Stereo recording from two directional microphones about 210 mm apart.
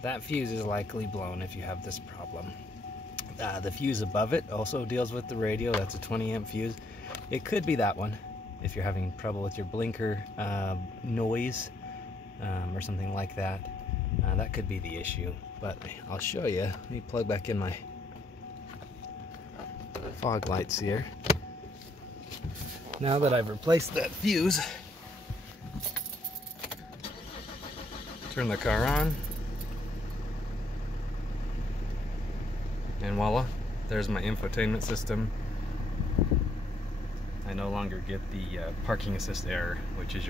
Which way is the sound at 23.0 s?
30° right (ahead or behind).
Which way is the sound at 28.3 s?
5° left (ahead or behind).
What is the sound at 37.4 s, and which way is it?
Speech, centre (ahead or behind).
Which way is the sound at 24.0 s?
Centre (ahead or behind).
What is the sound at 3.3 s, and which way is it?
Speech, 10° left (ahead or behind).